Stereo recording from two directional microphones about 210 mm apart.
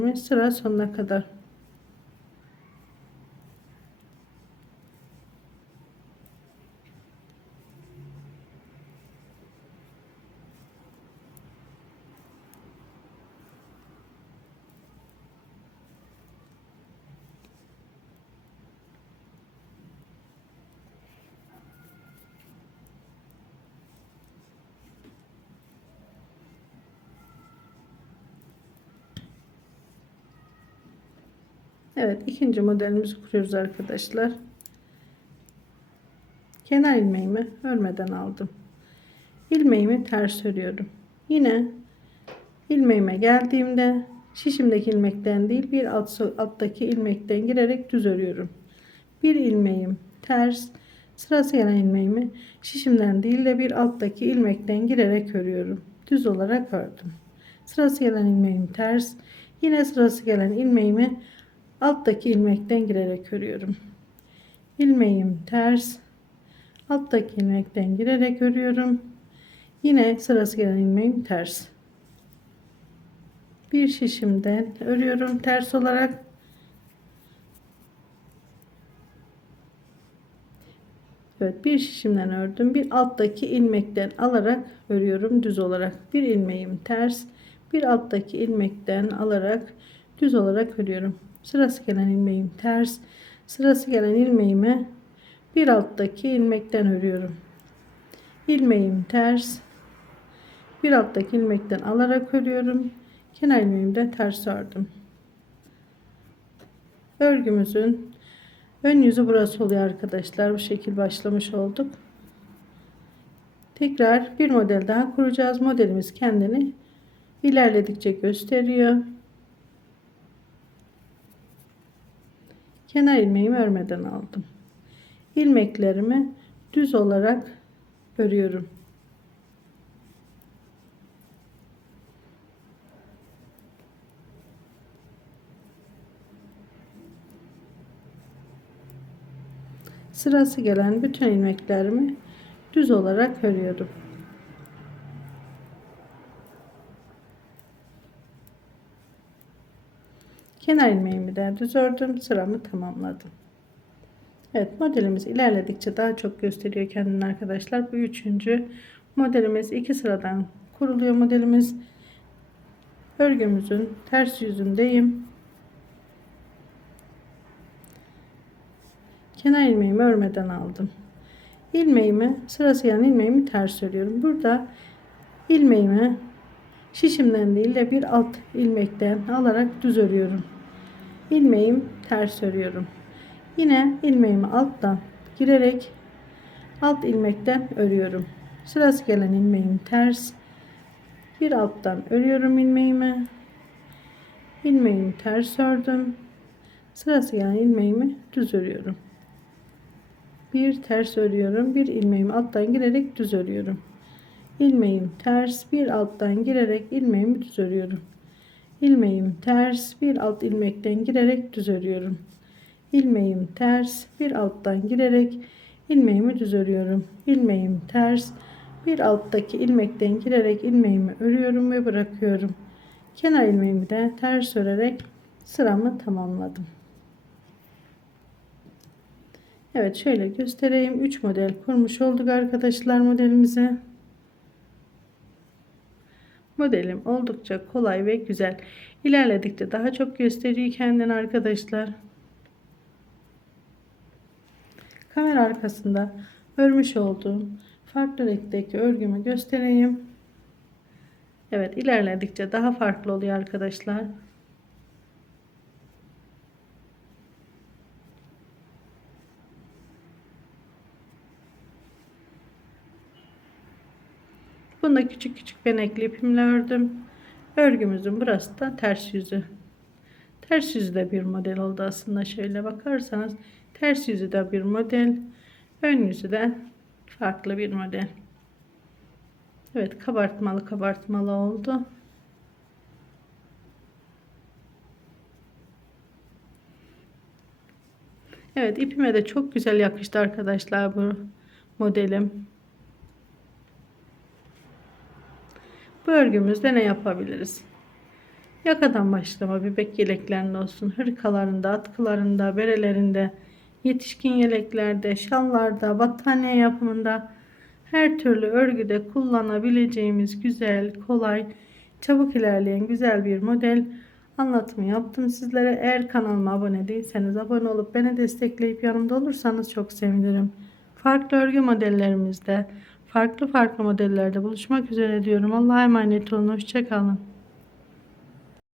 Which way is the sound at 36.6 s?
15° left (ahead or behind).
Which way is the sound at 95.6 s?
20° left (ahead or behind).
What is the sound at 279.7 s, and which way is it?
Speech, 5° left (ahead or behind).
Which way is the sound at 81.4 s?
20° left (ahead or behind).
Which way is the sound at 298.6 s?
5° left (ahead or behind).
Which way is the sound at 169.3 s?
20° left (ahead or behind).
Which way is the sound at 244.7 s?
15° left (ahead or behind).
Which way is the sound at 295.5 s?
5° left (ahead or behind).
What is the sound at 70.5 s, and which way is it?
Speech, 15° left (ahead or behind).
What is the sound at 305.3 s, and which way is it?
A woman's voice, 10° left (ahead or behind).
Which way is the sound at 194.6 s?
20° left (ahead or behind).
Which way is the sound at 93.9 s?
20° left (ahead or behind).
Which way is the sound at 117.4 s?
15° left (ahead or behind).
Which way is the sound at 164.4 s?
20° left (ahead or behind).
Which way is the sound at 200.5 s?
20° left (ahead or behind).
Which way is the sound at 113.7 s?
20° left (ahead or behind).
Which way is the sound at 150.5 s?
20° left (ahead or behind).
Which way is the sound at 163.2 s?
20° left (ahead or behind).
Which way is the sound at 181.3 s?
20° left (ahead or behind).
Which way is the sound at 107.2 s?
20° left (ahead or behind).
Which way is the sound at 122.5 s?
20° left (ahead or behind).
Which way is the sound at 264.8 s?
5° left (ahead or behind).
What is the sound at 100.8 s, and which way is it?
A woman's voice, 20° left (ahead or behind).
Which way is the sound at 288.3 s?
5° left (ahead or behind).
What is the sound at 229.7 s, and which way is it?
Speech, 20° left (ahead or behind).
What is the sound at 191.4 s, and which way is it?
A woman's voice, 20° left (ahead or behind).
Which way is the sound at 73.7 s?
20° left (ahead or behind).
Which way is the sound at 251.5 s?
5° left (ahead or behind).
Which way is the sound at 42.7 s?
20° left (ahead or behind).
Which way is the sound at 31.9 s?
15° left (ahead or behind).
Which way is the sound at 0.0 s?
20° left (ahead or behind).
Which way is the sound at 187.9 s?
20° left (ahead or behind).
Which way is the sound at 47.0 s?
15° left (ahead or behind).